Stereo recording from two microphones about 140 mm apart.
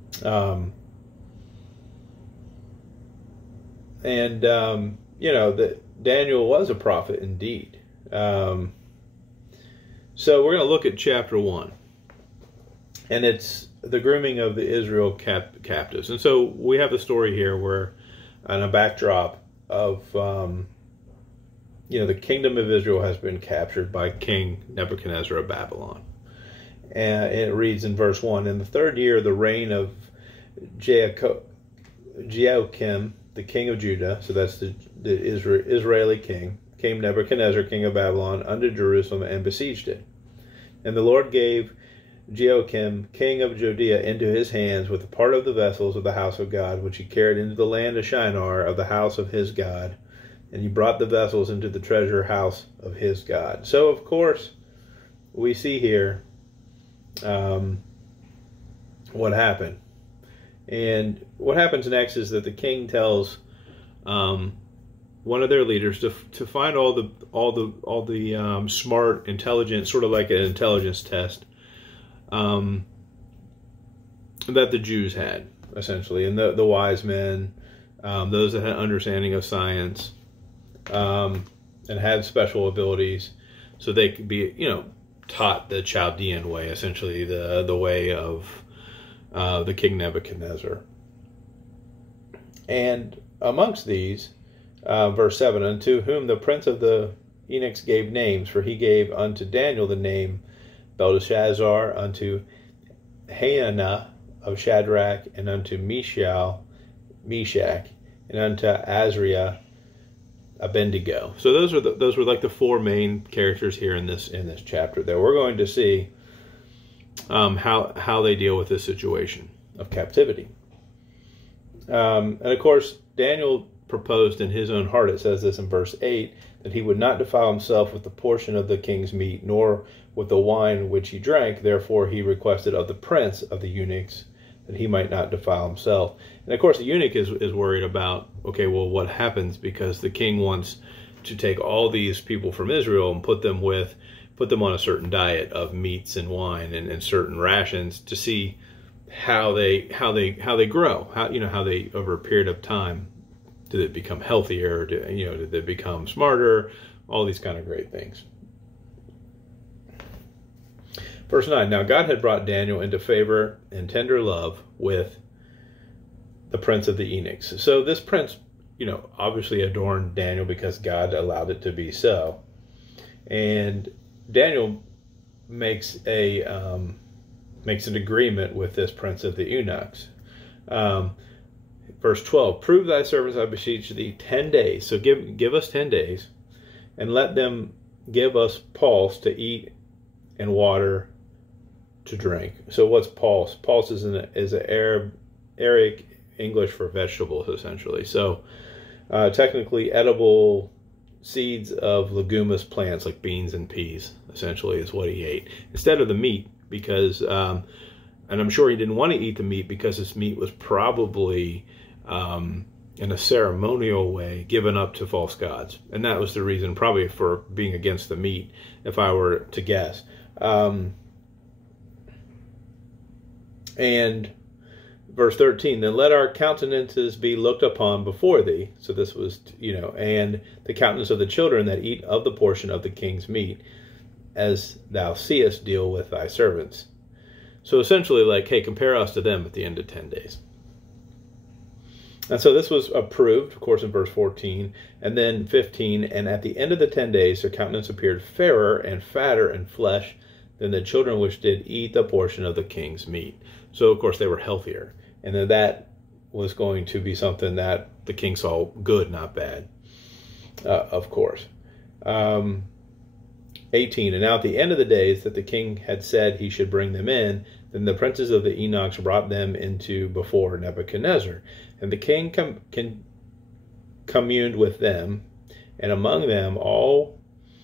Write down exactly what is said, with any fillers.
Um, and, um, you know, that Daniel was a prophet indeed. Um, so we're going to look at chapter one. And it's the grooming of the Israel cap captives. And so we have the story here where, on a backdrop of, um, you know, the kingdom of Israel has been captured by King Nebuchadnezzar of Babylon. And it reads in verse one, in the third year of the reign of Jehoiakim, the king of Judah, so that's the, the Israel, Israeli king, came Nebuchadnezzar, king of Babylon, unto Jerusalem and besieged it. And the Lord gave Jehoiakim, king of Judea, into his hands with a part of the vessels of the house of God, which he carried into the land of Shinar of the house of his God. And he brought the vessels into the treasure house of his God. So, of course, we see here um, what happened. And what happens next is that the king tells um, one of their leaders to to find all the all the all the um, smart, intelligent, sort of like an intelligence test um, that the Jews had, essentially, and the the wise men, um, those that had understanding of science, um, and had special abilities, so they could be, you know, taught the Chaldean way, essentially the the way of uh, the King Nebuchadnezzar. And amongst these, uh, verse seven, unto whom the prince of the eunuchs gave names, for he gave unto Daniel the name Belteshazzar, unto Hananiah of Shadrach, and unto Mishael, Meshach, and unto Azariah, Abednego. So those are the, those were like the four main characters here in this in this chapter that we're going to see um, how how they deal with this situation of captivity. Um, and of course, Daniel proposed in his own heart, it says this in verse eight, that he would not defile himself with the portion of the king's meat, nor with the wine which he drank. Therefore he requested of the prince of the eunuchs that he might not defile himself. And of course the eunuch is, is worried about, okay, well, what happens? Because the king wants to take all these people from Israel and put them with, put them on a certain diet of meats and wine and, and certain rations to see how they, how they, how they grow, how, you know, how they, over a period of time, do they become healthier? Do, you know, do they become smarter? All these kind of great things. Verse nine, now God had brought Daniel into favor and tender love with the prince of the eunuchs. So this prince, you know, obviously adorned Daniel because God allowed it to be so. And Daniel makes a um, makes an agreement with this prince of the eunuchs. Um, verse twelve, prove thy servants, I beseech thee, ten days. So give give us ten days, and let them give us pulse to eat and water to drink. So what's pulse? Pulse is an is an Arab, Arabic English for vegetables, essentially. So uh, technically edible seeds of leguminous plants like beans and peas, essentially, is what he ate instead of the meat, because um, and I'm sure he didn't want to eat the meat because this meat was probably um, in a ceremonial way given up to false gods, and that was the reason probably for being against the meat, if I were to guess. Um, and verse thirteen, then let our countenances be looked upon before thee. So this was, you know, and the countenance of the children that eat of the portion of the king's meat, as thou seest deal with thy servants. So essentially, like, hey, compare us to them at the end of ten days. And so this was approved, of course, in verse fourteen. And then fifteen, and at the end of the ten days, their countenance appeared fairer and fatter in flesh than the children which did eat the portion of the king's meat. So, of course, they were healthier. And then that was going to be something that the king saw good, not bad, uh, of course. Um, eighteen, and now at the end of the days that the king had said he should bring them in, then the princes of the eunuchs brought them into before Nebuchadnezzar. And the king com com communed with them, and among them all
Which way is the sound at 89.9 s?
10° right (ahead or behind).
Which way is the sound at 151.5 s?
45° left (ahead or behind).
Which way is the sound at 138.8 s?
10° right (ahead or behind).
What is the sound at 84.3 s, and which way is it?
Speech, 10° right (ahead or behind).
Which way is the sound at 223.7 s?
15° right (ahead or behind).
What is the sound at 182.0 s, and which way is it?
Speech, 15° right (ahead or behind).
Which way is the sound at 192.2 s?
15° right (ahead or behind).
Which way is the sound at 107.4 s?
15° right (ahead or behind).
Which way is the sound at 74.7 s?
10° right (ahead or behind).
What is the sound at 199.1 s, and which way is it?
Speech, 20° right (ahead or behind).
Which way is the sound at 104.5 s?
15° right (ahead or behind).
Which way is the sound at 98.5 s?
30° right (ahead or behind).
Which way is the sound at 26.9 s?
30° right (ahead or behind).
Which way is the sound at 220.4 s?
20° right (ahead or behind).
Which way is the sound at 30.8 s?
15° right (ahead or behind).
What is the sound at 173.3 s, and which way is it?
Speech, 15° right (ahead or behind).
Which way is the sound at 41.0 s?
20° right (ahead or behind).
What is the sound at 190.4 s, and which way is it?
Speech, 15° right (ahead or behind).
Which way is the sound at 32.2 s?
15° right (ahead or behind).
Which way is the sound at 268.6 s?
15° right (ahead or behind).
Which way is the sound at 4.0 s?
45° left (ahead or behind).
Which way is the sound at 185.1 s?
10° right (ahead or behind).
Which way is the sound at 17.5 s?
15° right (ahead or behind).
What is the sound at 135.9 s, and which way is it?
Speech, 25° right (ahead or behind).